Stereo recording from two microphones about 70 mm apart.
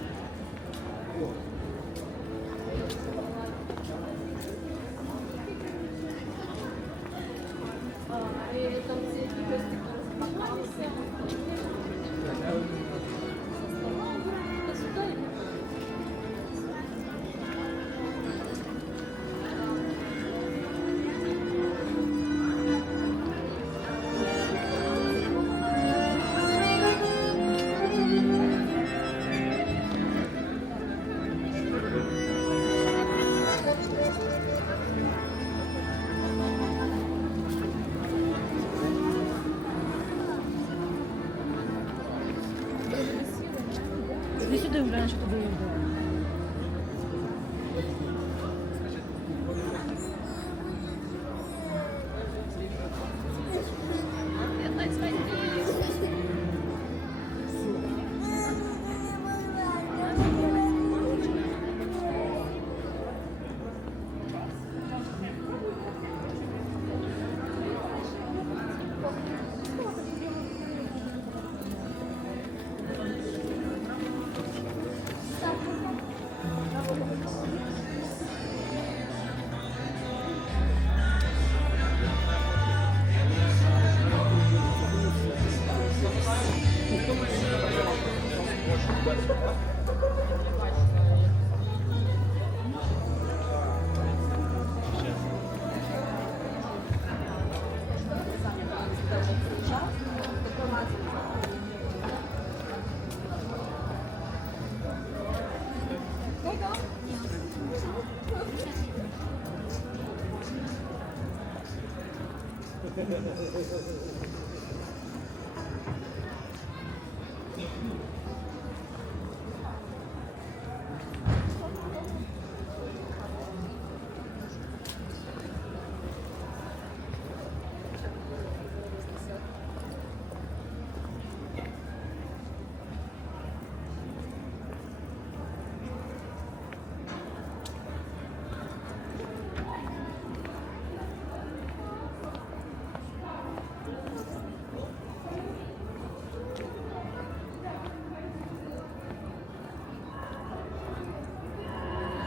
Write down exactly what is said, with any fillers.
Раніше туди йде.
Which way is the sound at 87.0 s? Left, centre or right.
Centre.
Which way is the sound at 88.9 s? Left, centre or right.
Left.